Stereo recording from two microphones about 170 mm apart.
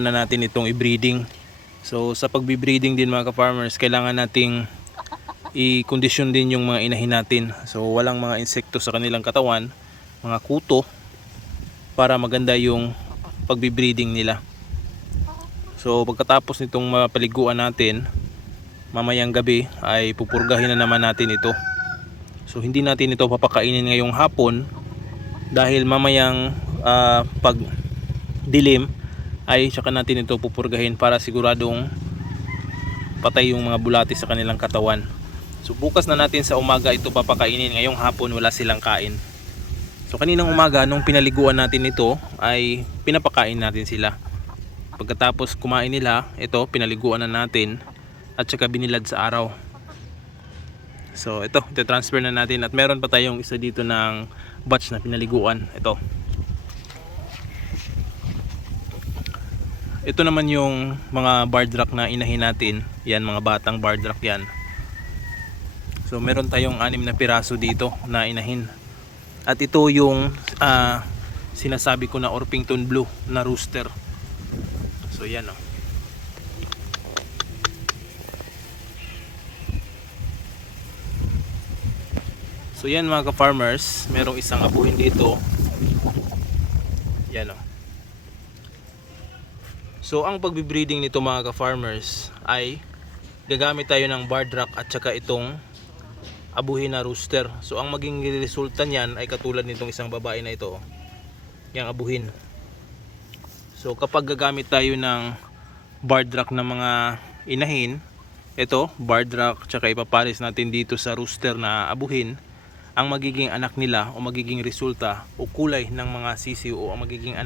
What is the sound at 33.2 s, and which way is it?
A man's voice, 5° right (ahead or behind).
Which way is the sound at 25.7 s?
5° right (ahead or behind).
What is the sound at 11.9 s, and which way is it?
Speech, 10° right (ahead or behind).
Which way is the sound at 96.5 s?
10° right (ahead or behind).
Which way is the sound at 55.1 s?
15° left (ahead or behind).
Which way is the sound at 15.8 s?
15° right (ahead or behind).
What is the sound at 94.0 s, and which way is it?
Speech, 5° right (ahead or behind).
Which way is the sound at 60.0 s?
5° right (ahead or behind).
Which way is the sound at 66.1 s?
15° right (ahead or behind).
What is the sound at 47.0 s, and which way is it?
Speech, 5° right (ahead or behind).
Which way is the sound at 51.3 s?
15° right (ahead or behind).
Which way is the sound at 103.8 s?
5° right (ahead or behind).